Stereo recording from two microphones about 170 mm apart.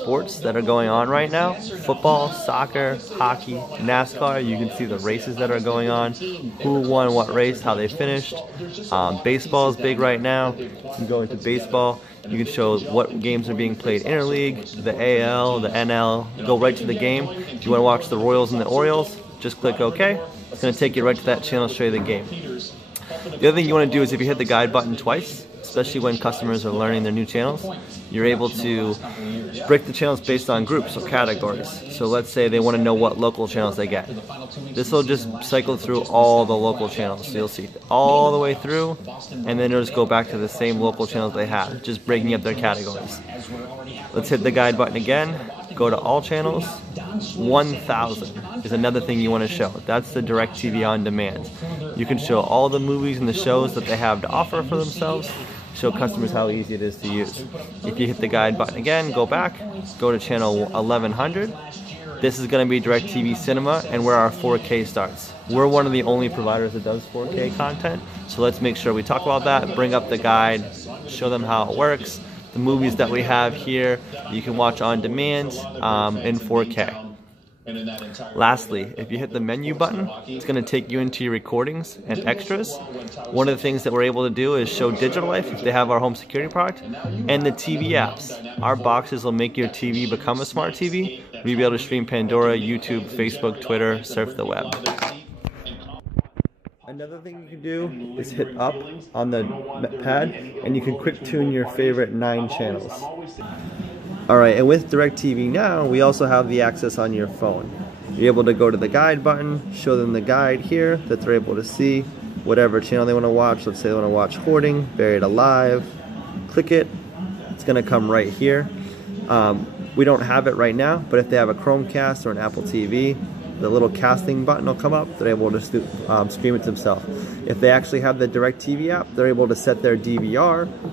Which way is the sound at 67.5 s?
5° left (ahead or behind).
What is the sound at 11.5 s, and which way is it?
Speech, 5° left (ahead or behind).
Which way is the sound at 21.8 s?
5° left (ahead or behind).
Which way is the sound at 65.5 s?
5° left (ahead or behind).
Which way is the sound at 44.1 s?
Centre (ahead or behind).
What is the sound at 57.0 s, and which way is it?
Speech, 10° left (ahead or behind).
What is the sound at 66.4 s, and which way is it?
Speech, 20° left (ahead or behind).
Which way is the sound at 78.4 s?
5° left (ahead or behind).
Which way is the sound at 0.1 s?
5° left (ahead or behind).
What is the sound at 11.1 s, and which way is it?
Speech, 20° left (ahead or behind).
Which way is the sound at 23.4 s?
Centre (ahead or behind).